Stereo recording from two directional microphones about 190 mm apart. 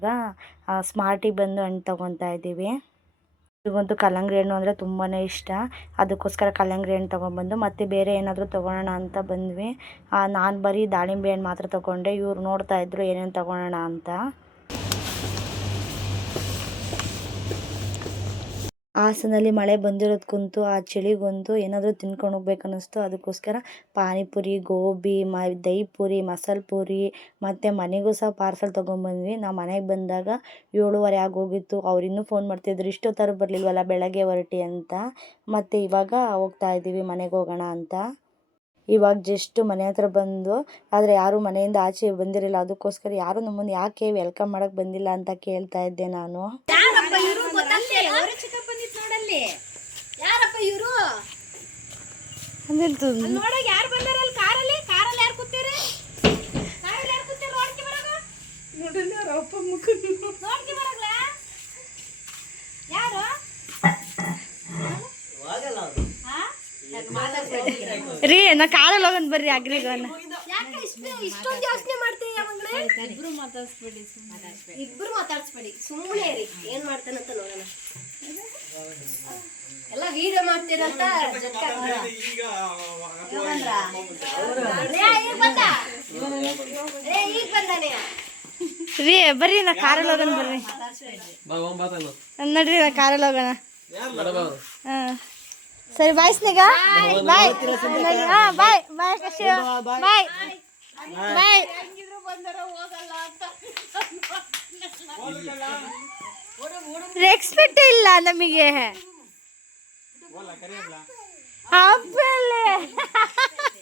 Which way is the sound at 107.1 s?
10° right (ahead or behind).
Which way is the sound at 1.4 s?
45° right (ahead or behind).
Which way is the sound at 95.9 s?
20° right (ahead or behind).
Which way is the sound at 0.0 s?
50° right (ahead or behind).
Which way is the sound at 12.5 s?
40° right (ahead or behind).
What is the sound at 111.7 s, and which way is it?
Speech, 15° right (ahead or behind).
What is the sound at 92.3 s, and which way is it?
Speech, 5° right (ahead or behind).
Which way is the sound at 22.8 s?
45° right (ahead or behind).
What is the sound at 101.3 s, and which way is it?
A woman's voice, 25° right (ahead or behind).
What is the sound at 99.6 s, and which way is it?
A woman's voice, 30° left (ahead or behind).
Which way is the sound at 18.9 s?
50° right (ahead or behind).